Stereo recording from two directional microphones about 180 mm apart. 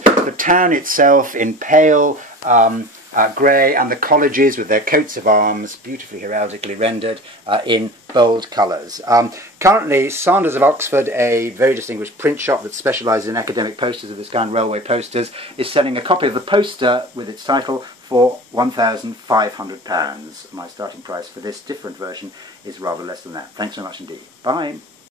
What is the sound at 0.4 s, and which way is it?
Speech, 50° right (ahead or behind).